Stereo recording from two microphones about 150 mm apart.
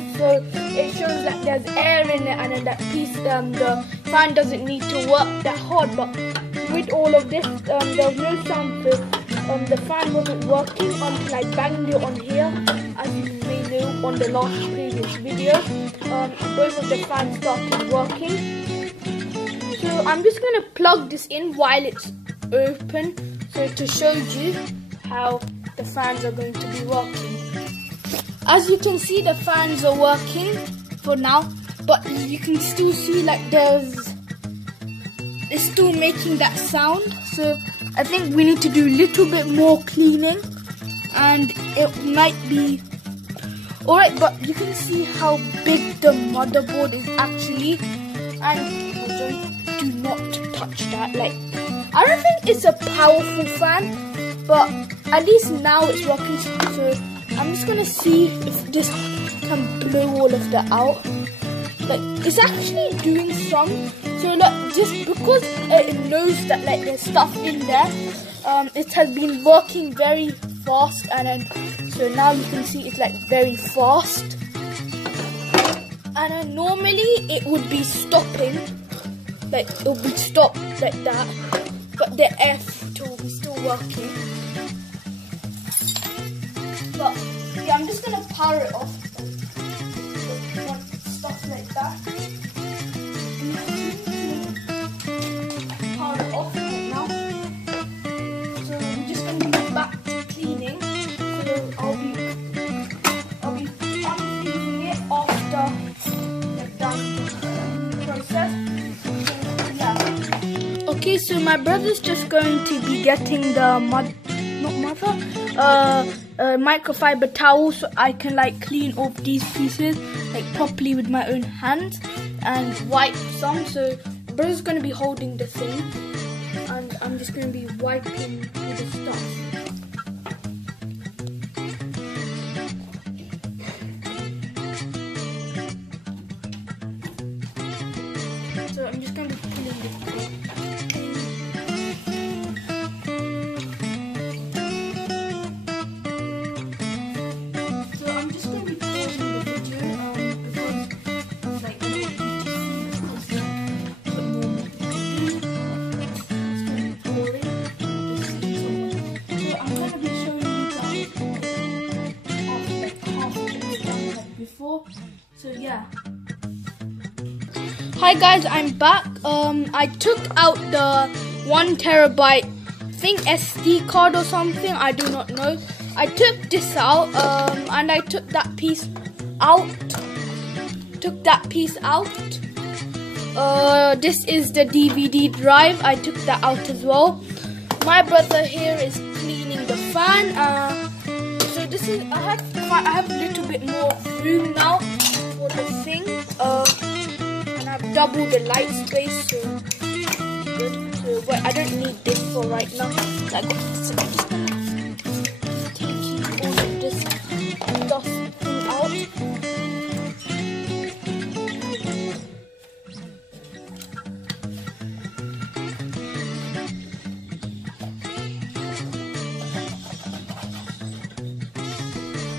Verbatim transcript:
So it shows that there's air in it, and then that piece, um, the fan doesn't need to work that hard. But with all of this, um, there was no sound, so um, the fan wasn't working until I banged it on here, as you may know on the last previous video. Um, both of the fans started working. So I'm just going to plug this in while it's open, so to show you how the fans are going to be working. As you can see, the fans are working for now, but you can still see like there's it's still making that sound. So I think we need to do a little bit more cleaning, and it might be alright. But you can see how big the motherboard is actually, and do not touch that. Like, I don't think it's a powerful fan, but at least now it's working. So I'm just gonna see if this can blow all of that out. Like, it's actually doing some. So look, just because it knows that like there's stuff in there, um, it has been working very fast, and then so now you can see it's like very fast. And then normally it would be stopping, like it would be stopped like that, but the air filter will be still working. But yeah, I'm just gonna power it off. Stuff like that. Power it off right now. So I'm just gonna be back to cleaning. So I'll be I'll be unfreezing it after the done process. So, yeah. Okay, so my brother's just going to be getting the mud not mother uh Uh, microfiber towel, so I can like clean off these pieces like properly with my own hands and wipe some. So brother's going to be holding the thing, and I'm just going to be wiping with the stuff. So I'm just going to be pulling this thing. So yeah. Hi guys, I'm back. Um, I took out the one terabyte, I think S D card or something. I do not know. I took this out, um, and I took that piece out. Took that piece out. Uh, this is the D V D drive. I took that out as well. My brother here is cleaning the fan. Uh, so this is. I have. I have a little bit more room now for the thing, uh, and I've doubled the light space, so good. So wait, I don't need this for right now. I got so I'm just gonna take all of this dust out.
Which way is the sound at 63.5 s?
50° right (ahead or behind).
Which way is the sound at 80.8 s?
50° right (ahead or behind).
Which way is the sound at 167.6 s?
Centre (ahead or behind).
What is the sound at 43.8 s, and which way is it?
Speech, 35° right (ahead or behind).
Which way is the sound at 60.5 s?
30° right (ahead or behind).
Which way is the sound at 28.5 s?
30° right (ahead or behind).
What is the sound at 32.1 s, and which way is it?
Speech, 65° right (ahead or behind).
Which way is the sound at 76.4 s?
40° right (ahead or behind).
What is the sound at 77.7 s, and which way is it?
Music, 55° right (ahead or behind).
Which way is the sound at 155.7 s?
Centre (ahead or behind).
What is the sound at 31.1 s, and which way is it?
Speech, 40° right (ahead or behind).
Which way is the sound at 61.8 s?
35° right (ahead or behind).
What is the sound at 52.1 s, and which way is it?
Speech, centre (ahead or behind).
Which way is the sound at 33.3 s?
20° right (ahead or behind).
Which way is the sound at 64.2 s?
40° right (ahead or behind).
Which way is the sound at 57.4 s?
45° right (ahead or behind).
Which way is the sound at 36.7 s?
35° right (ahead or behind).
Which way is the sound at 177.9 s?
5° right (ahead or behind).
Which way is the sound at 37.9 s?
Centre (ahead or behind).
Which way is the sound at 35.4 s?
60° right (ahead or behind).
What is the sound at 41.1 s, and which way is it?
Music, 45° right (ahead or behind).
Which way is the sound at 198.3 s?
15° right (ahead or behind).